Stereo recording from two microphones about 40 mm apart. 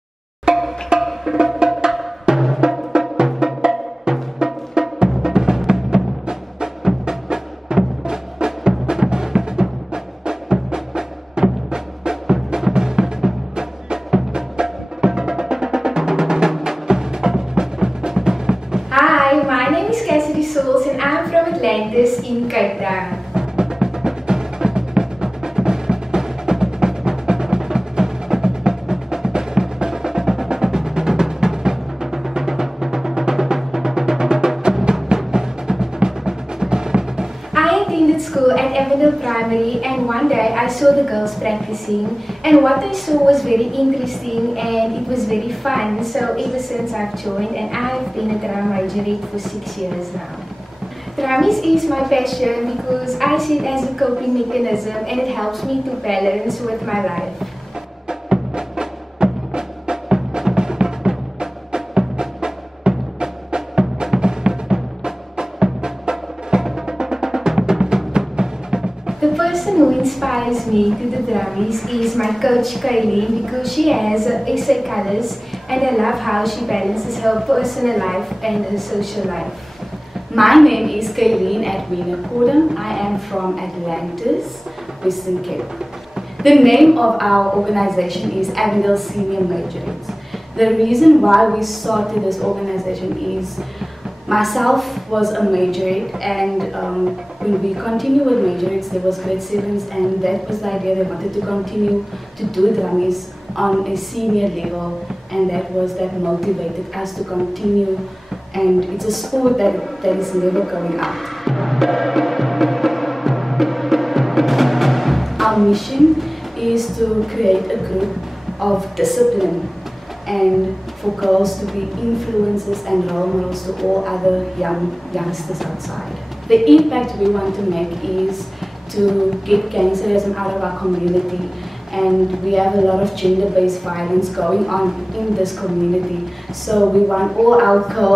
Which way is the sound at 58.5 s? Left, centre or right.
Centre.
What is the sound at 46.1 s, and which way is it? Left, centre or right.
A woman's voice, centre.